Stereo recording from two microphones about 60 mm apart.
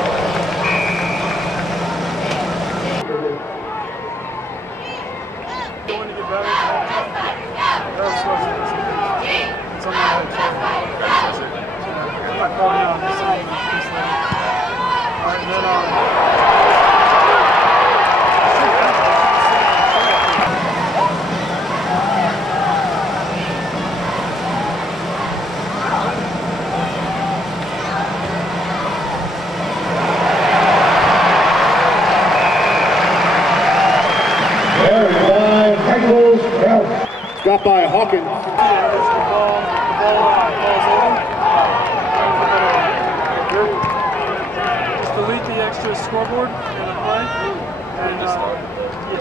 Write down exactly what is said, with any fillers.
Got by Hawkins. Yeah, it's the ball, the ball falls over. Just delete the extra scoreboard in the play. And, uh,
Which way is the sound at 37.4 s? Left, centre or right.
Left.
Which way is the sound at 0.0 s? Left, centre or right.
Centre.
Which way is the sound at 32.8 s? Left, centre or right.
Centre.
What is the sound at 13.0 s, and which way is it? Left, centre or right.
Run, centre.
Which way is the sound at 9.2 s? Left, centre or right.
Centre.